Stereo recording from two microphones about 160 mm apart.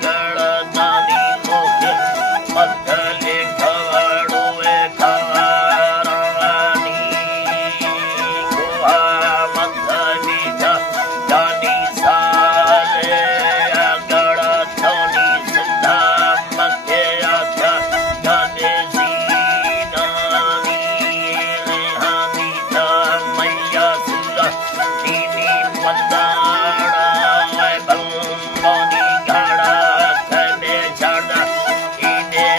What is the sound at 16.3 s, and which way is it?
Music, 20° right (ahead or behind).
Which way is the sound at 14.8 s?
25° right (ahead or behind).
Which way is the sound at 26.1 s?
20° right (ahead or behind).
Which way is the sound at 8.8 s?
15° right (ahead or behind).